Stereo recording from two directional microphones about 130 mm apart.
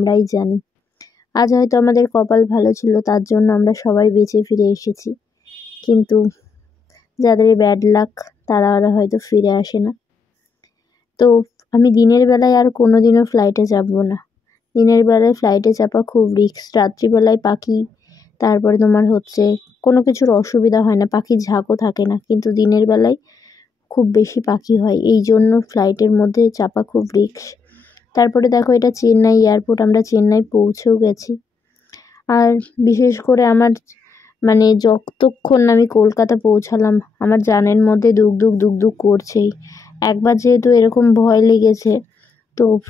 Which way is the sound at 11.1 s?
30° left (ahead or behind).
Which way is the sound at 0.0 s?
25° left (ahead or behind).